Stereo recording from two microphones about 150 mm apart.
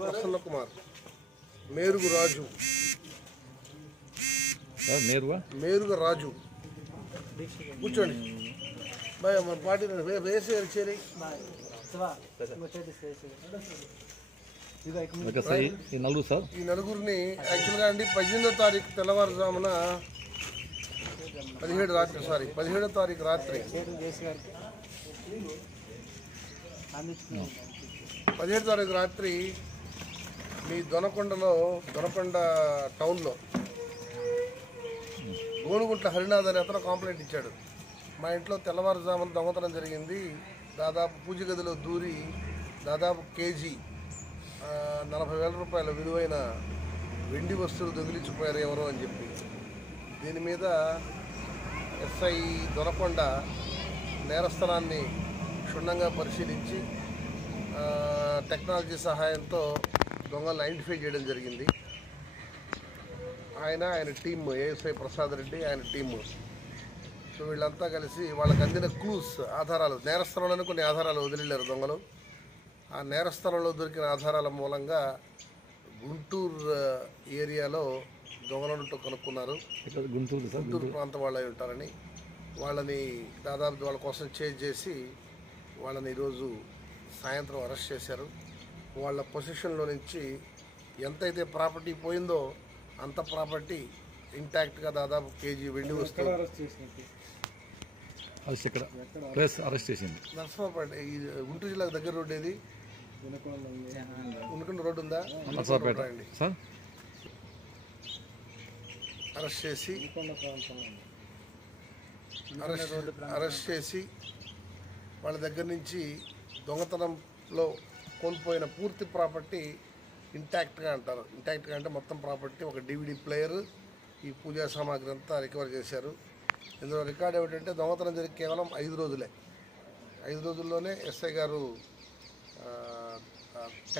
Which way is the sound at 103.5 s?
90° right.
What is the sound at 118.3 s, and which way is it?
Speech, 5° right (ahead or behind).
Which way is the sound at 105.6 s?
65° right (ahead or behind).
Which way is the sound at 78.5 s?
5° left (ahead or behind).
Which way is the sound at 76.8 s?
20° left (ahead or behind).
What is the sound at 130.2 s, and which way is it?
Speech, 5° right (ahead or behind).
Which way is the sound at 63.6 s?
10° right (ahead or behind).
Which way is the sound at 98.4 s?
60° right (ahead or behind).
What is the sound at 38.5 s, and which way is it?
A man's voice, 5° right (ahead or behind).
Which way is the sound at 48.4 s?
5° right (ahead or behind).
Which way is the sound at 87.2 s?
Centre (ahead or behind).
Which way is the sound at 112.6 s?
5° right (ahead or behind).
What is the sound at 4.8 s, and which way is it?
Speech, 55° right (ahead or behind).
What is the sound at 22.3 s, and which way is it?
A man's voice, 5° right (ahead or behind).